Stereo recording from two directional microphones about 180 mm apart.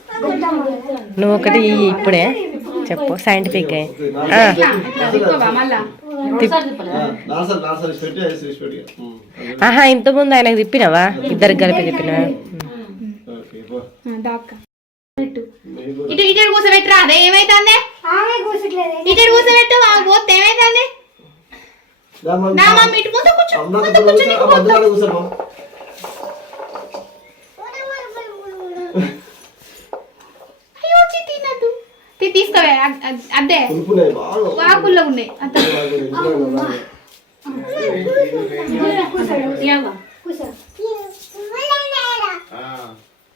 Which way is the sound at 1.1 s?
10° right (ahead or behind).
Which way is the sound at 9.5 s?
10° right (ahead or behind).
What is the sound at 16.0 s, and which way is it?
A woman's voice, 75° right (ahead or behind).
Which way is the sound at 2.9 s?
10° right (ahead or behind).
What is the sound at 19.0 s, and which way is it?
A woman's voice, 75° right (ahead or behind).